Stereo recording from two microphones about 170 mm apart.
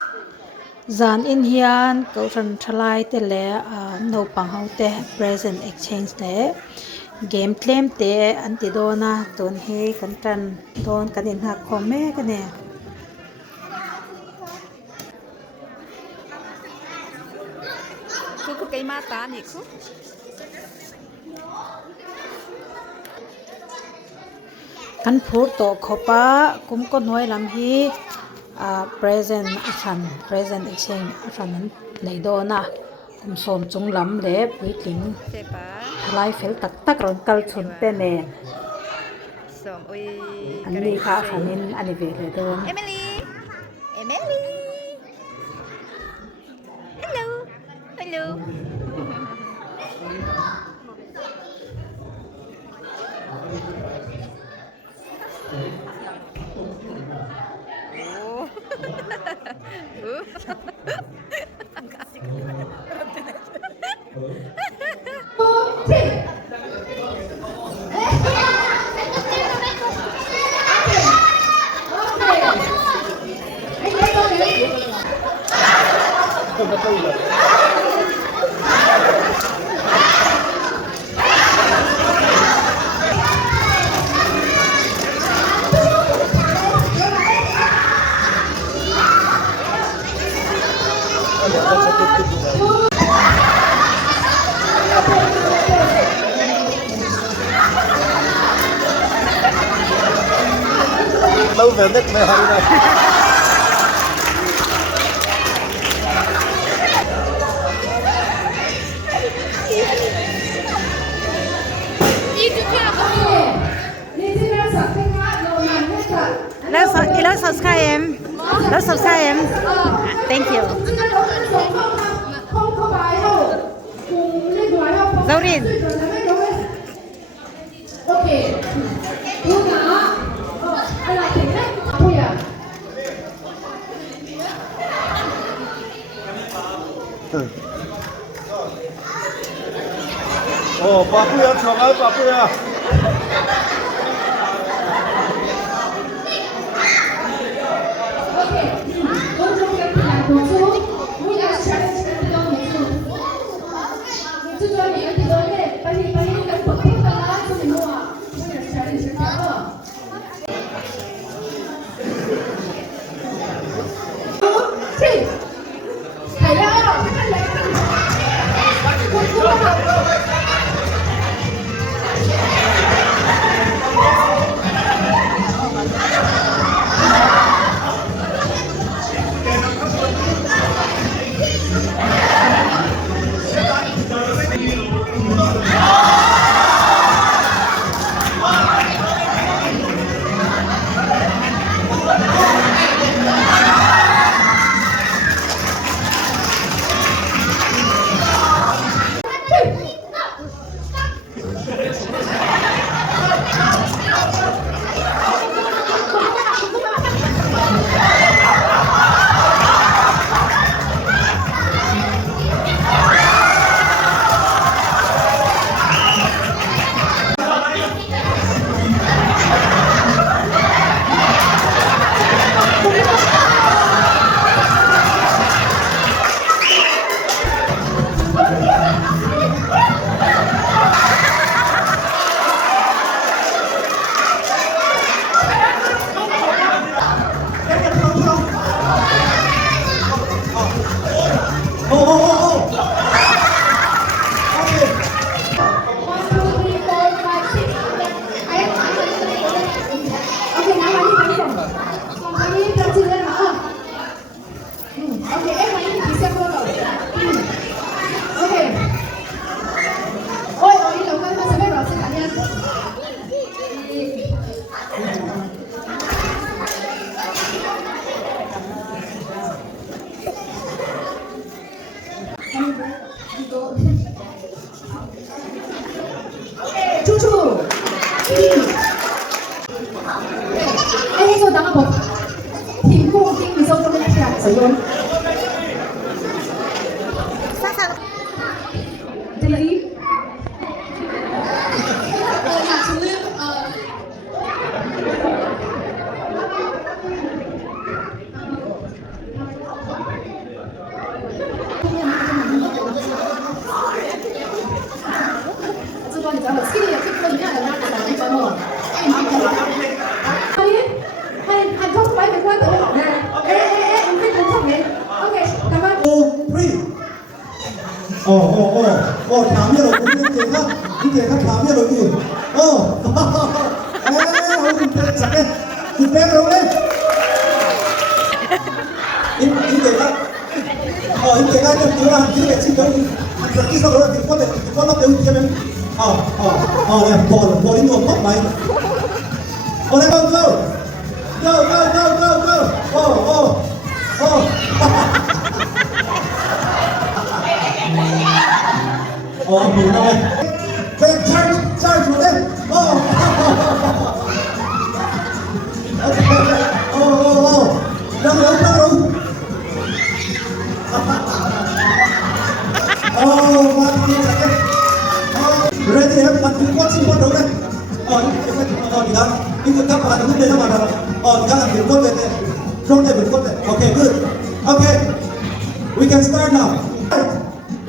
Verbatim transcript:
zan in hian ko ran thalai te le no pang ho te present exchange le game claim te anti dona ton he kan tan don kanin ha khom me ka ne ku ku kai ma ta ni ku kan phur to khopa kum ko noi lam hi Uh, present asan present exchange asan nei do na kum som chung lam le puitling thalai fel tak tak ron kal chun te ne som oi ani kha khanin ani ve le don Emily Emily hello hello lâu về nước này hay này Lớp lớp subscribe em, lớp subscribe em. Thank you. Zaurin. Okay. 어, 바쁘야, 정말 바쁘야. 哦哦哦哦，ถามเนี่ยหรอคุณเจ๊ครับคุณเจ๊ครับถามเนี่ยหรอพี่โอ้เอ้ยคุณเจ๊จัดเลยคุณเจ๊ลงเลยอินอินเจ๊ครับอ๋ออินเจ๊ครับจะดูว่าที่เด็กชิ้นเดียวจะที่เขาบอกว่าที่เขาเด็กที่เขาต้องเดินใช่ไหมอ๋ออ๋ออ๋อเนี่ยบอลบอลนี่หน่วงมากไหมโอ้ยgo go go go go go go โอ้โอ้โอ้哦，明白了。可以站站出来。哦。OK。哦哦哦，让龙让龙。哦，马丁这个。哦 ，ready ครับมันคือก้อนชิ้นก้อนตรงนั้นอ๋ออ๋อดีครับนี่คือก้อนมาถึงเดินมาแล้วอ๋อก้อนถึงก้อนเลยตรงเลยเป็นก้อนเลยโอเค good โอเค we can start now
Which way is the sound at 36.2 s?
15° left (ahead or behind).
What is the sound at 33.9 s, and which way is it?
Speech, 15° left (ahead or behind).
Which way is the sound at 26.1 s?
15° left (ahead or behind).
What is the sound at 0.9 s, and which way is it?
A woman's voice, 10° left (ahead or behind).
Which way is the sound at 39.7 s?
Centre (ahead or behind).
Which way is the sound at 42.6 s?
Centre (ahead or behind).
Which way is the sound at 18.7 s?
5° left (ahead or behind).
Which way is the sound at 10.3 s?
10° left (ahead or behind).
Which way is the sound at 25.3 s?
5° left (ahead or behind).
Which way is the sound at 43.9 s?
20° right (ahead or behind).